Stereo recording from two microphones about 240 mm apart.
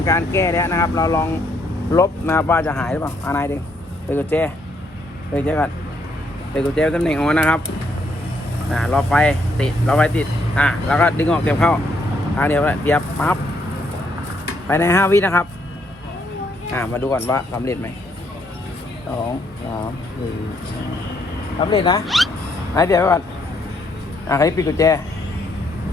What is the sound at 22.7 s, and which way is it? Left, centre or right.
Speech, centre.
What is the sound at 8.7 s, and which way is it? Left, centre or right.
Speech, centre.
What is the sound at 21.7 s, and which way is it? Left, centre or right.
Speech, centre.